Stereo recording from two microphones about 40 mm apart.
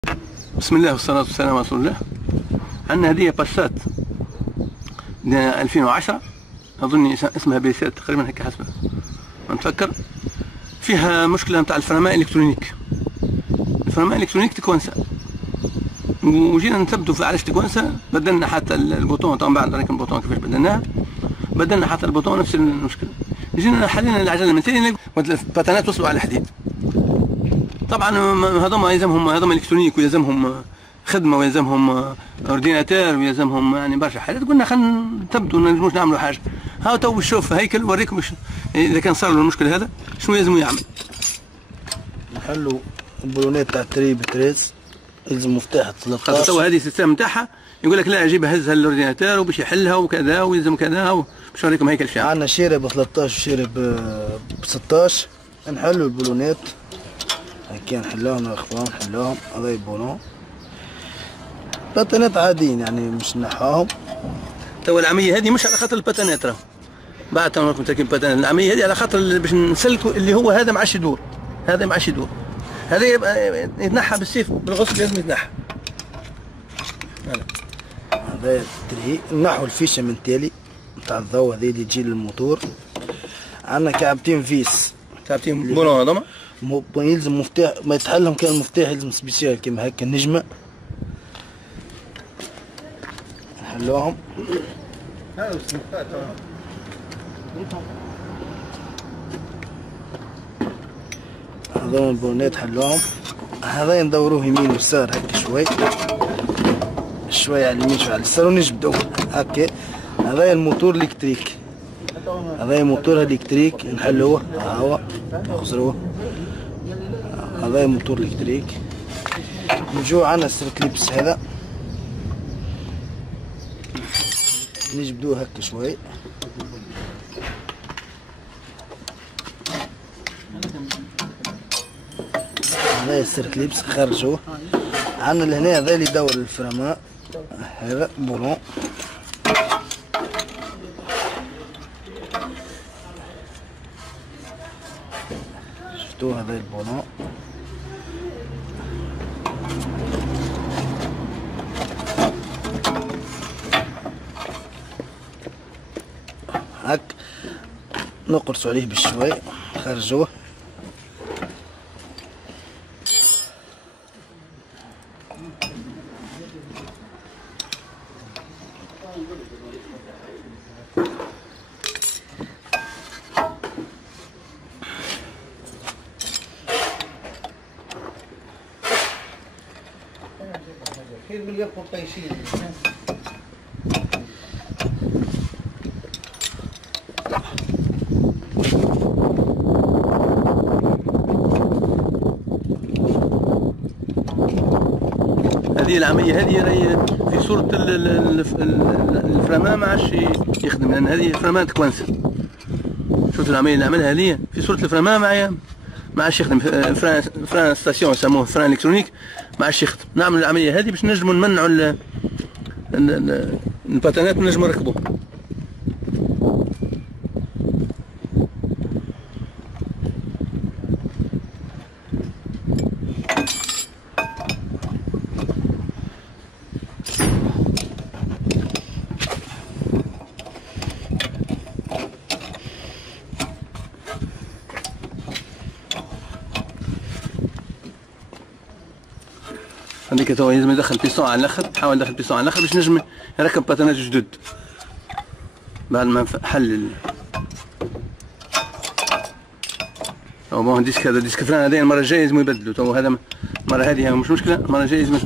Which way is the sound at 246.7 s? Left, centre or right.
Right.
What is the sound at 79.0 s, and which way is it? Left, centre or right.
Speech, right.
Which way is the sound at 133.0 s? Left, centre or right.
Right.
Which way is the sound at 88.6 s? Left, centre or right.
Right.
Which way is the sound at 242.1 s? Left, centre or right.
Right.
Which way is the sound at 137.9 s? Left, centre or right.
Right.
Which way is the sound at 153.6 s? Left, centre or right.
Centre.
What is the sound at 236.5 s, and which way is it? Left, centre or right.
Mechanisms, centre.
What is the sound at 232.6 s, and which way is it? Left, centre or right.
Printer, right.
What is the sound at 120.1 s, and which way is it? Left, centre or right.
Speech, centre.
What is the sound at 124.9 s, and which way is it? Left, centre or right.
Speech, right.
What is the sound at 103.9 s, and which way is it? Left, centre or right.
Speech, right.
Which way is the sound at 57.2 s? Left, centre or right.
Centre.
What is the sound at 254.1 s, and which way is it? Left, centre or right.
A man's voice, right.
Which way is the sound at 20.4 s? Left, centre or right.
Centre.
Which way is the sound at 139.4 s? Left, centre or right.
Centre.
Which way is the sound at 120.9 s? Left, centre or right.
Right.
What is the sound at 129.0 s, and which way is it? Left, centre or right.
Tick-tock, centre.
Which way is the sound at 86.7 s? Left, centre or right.
Right.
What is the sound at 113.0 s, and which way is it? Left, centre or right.
Speech, right.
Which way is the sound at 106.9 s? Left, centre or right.
Centre.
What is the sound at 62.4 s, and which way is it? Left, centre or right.
Speech, right.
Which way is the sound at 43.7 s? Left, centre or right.
Right.